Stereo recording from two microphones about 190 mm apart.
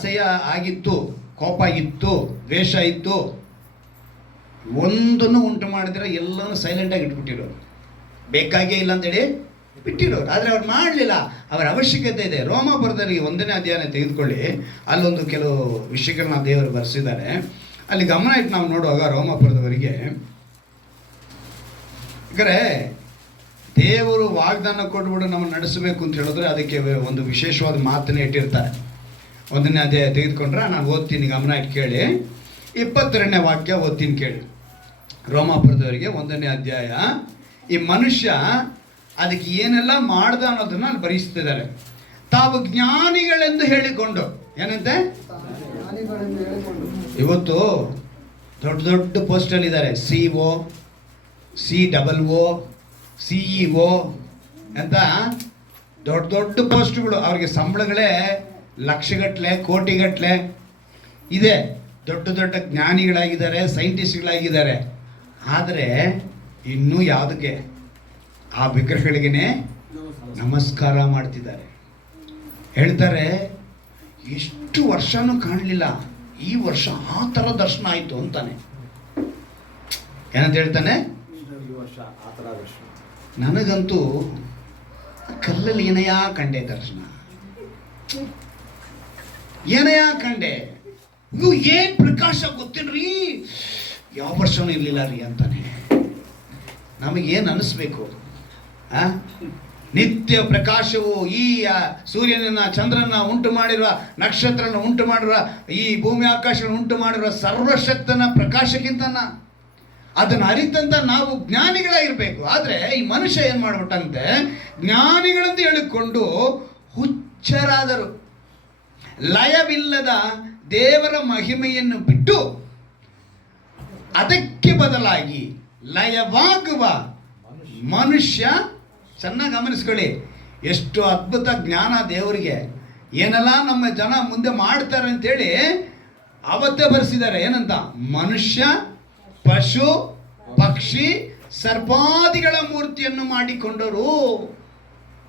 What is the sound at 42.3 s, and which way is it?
A man's voice, 60° left (ahead or behind).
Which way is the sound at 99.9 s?
60° left (ahead or behind).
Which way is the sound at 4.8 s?
60° left (ahead or behind).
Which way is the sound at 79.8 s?
60° left (ahead or behind).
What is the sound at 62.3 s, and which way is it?
A man's voice, 60° left (ahead or behind).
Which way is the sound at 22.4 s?
60° left (ahead or behind).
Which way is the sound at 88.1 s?
65° left (ahead or behind).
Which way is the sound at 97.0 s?
60° left (ahead or behind).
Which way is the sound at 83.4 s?
60° left (ahead or behind).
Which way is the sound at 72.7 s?
60° left (ahead or behind).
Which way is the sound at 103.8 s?
60° left (ahead or behind).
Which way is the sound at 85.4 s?
60° left (ahead or behind).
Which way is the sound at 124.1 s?
60° left (ahead or behind).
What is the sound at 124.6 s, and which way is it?
A woman's voice, 60° left (ahead or behind).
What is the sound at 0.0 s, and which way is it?
A man's voice, 60° left (ahead or behind).